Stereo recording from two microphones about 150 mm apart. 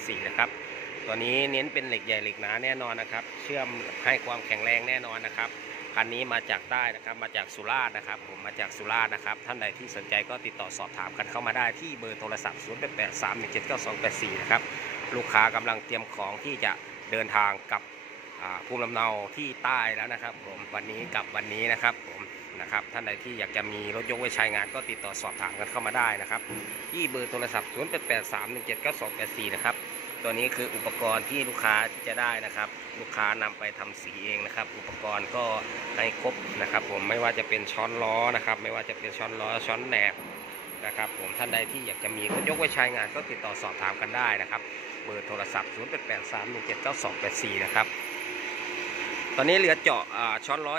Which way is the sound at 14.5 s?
20° left (ahead or behind).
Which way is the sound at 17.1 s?
10° left (ahead or behind).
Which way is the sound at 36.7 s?
5° left (ahead or behind).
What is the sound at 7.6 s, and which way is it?
Speech, 5° left (ahead or behind).